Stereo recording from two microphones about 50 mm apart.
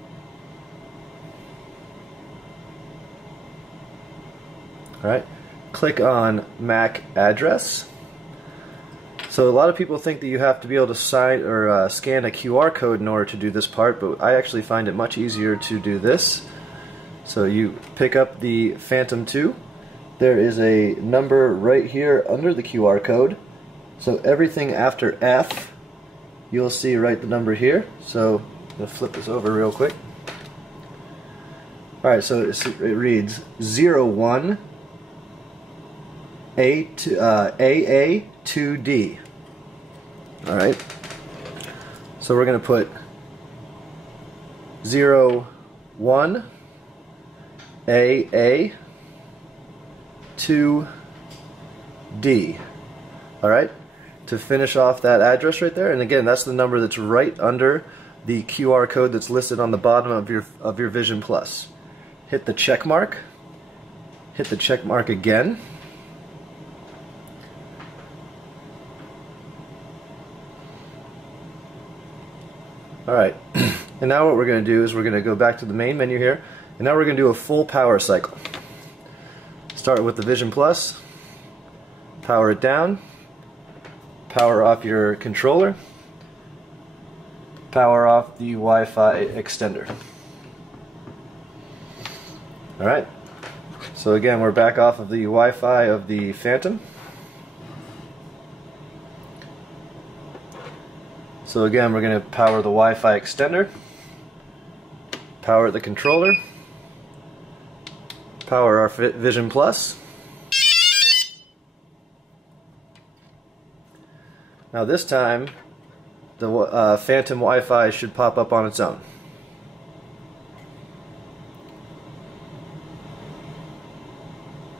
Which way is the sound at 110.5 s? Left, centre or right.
Centre.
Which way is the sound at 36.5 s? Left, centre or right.
Right.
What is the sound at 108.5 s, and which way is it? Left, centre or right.
Speech, right.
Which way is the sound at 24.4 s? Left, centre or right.
Right.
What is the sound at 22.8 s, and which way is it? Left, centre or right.
Speech, centre.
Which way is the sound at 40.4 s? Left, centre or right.
Centre.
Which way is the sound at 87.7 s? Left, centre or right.
Centre.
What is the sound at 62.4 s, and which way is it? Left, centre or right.
Speech, right.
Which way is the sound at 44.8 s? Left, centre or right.
Right.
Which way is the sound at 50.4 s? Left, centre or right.
Right.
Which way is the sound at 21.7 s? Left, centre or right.
Right.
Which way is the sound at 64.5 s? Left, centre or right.
Right.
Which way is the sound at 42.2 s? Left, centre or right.
Right.